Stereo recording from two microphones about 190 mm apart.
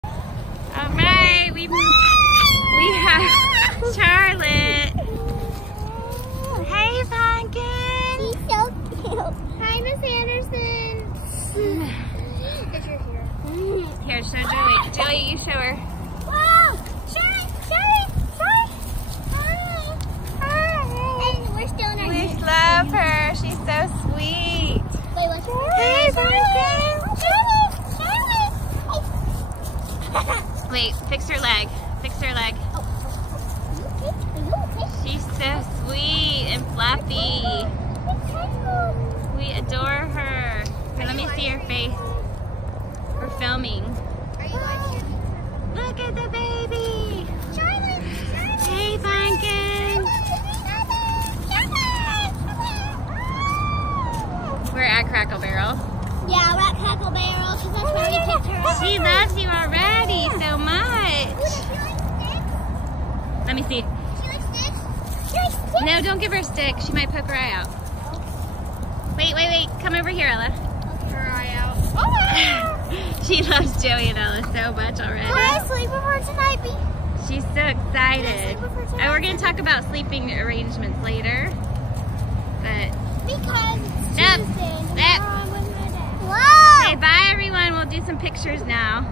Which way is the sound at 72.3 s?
5° right (ahead or behind).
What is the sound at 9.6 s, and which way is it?
A child's voice, 45° left (ahead or behind).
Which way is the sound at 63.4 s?
5° right (ahead or behind).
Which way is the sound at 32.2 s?
Centre (ahead or behind).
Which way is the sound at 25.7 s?
Centre (ahead or behind).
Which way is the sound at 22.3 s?
Centre (ahead or behind).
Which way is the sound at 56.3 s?
30° left (ahead or behind).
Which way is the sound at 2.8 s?
5° left (ahead or behind).